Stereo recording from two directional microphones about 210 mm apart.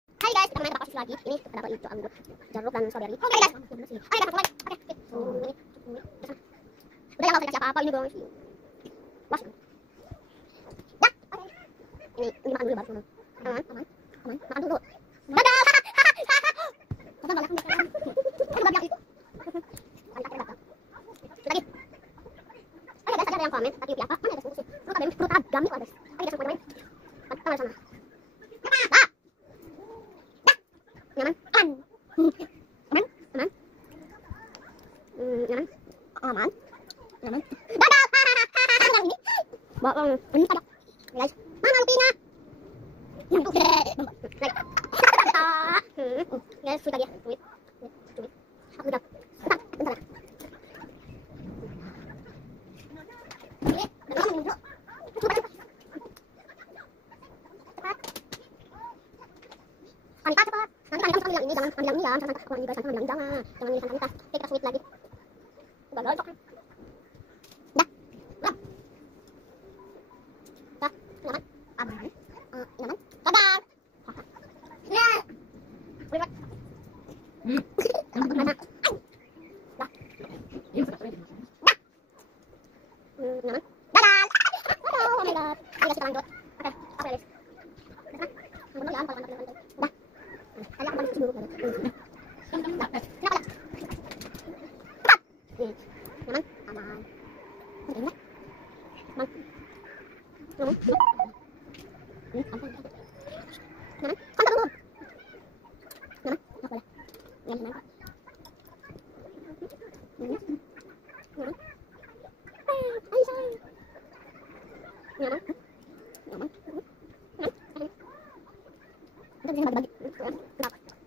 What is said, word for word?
Hai guys, kita main lagi. Ini kenapa itu anggur, jeruk dan strawberry. Oke guys, oke guys, mulai. Oke, oke. Udah yang nggak usah kasih apa-apa ini doang sih. Mas. Ya, oke. Ini ini makan dulu baru dulu. Aman, aman, aman. Makan dulu. Dadah. Kita balik ke belakang. Kita balik itu. Lagi. Oke guys, ada yang komen tapi apa? Mana ada sih? Lu ada perut agami ada. Ayo kita main. Tangan sana. Ah. Nyaman? Aman. Aman? Aman? Hmm, nyaman? Aman? Nyaman? Dadah! Yang ini? Bohong. Ini pada. Guys, mana Lupina? Yang itu. Hmm, guys, sudah dia. Wait. Wait. Aku udah. Bentar, bentar. Ini, udah minum dulu. Coba cepat. Cepat. Anita cepat. Nanti kalian sambil yang ini, jangan ambil yang ini ya. Jangan takut juga, jangan ambil yang jangan. Jangan milih Anita. Oke, kita sweet lagi. Udah gocok. Dah. Dah. Dah. Nyaman? Aman? Uh, nyaman? Dadah. Nah. Boleh buat. Hmm. Mana? Dah. Ini sudah ready. Dah. Hmm, nyaman? Dadah. Oh my god. Ayo kita lanjut. Oke, apa lagi? Dah. Yang benar ya, kalau mantap mantap. Dah. Ada apa sih dulu? Kenapa? Kenapa? Hmm. Nyaman? Aman. Enggak? Aman. Nyaman? Hmm, aman. Nyaman? Kontak dulu. Nyaman? Enggak boleh. Nyaman. Nyaman? Nyaman? Ayo sayang. Nyaman? Nyaman? Nyaman? Nyaman? Nanti saya bagi-bagi. Kenapa?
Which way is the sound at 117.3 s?
20° right (ahead or behind).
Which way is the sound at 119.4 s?
25° left (ahead or behind).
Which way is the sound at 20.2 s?
10° right (ahead or behind).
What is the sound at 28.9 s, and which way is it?
Dog, 5° right (ahead or behind).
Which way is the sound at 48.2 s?
15° right (ahead or behind).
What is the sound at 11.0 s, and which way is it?
Dog, 15° left (ahead or behind).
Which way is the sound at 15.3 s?
5° right (ahead or behind).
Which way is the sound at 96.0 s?
15° right (ahead or behind).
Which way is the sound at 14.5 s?
Centre (ahead or behind).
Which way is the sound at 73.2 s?
20° right (ahead or behind).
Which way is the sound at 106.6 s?
25° left (ahead or behind).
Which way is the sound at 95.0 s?
15° left (ahead or behind).